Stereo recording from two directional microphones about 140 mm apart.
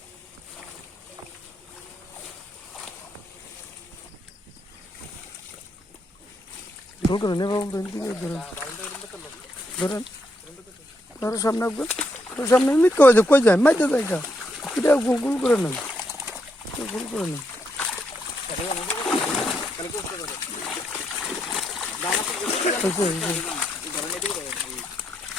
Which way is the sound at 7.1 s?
35° left (ahead or behind).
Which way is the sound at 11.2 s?
25° left (ahead or behind).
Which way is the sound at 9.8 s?
35° left (ahead or behind).